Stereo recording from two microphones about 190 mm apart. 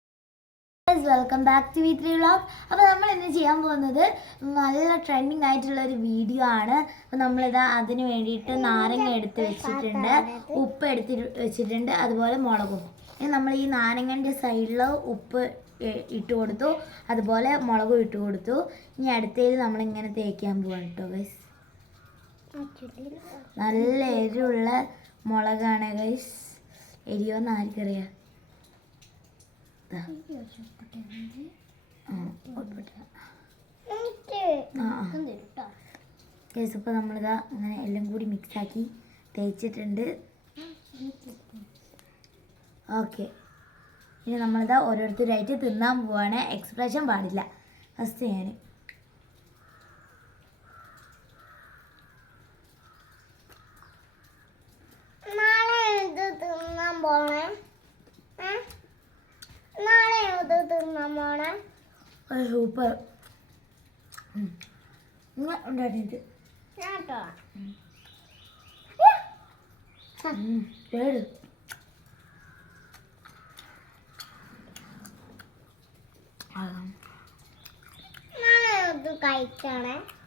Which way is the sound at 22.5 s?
Centre (ahead or behind).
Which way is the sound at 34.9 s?
20° right (ahead or behind).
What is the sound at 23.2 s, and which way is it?
A child's voice, 20° right (ahead or behind).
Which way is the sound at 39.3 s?
15° right (ahead or behind).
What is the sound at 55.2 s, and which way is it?
Child singing, 5° left (ahead or behind).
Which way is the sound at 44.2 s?
15° right (ahead or behind).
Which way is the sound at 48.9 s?
15° right (ahead or behind).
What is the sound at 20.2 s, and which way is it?
A child's voice, 15° right (ahead or behind).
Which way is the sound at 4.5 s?
20° right (ahead or behind).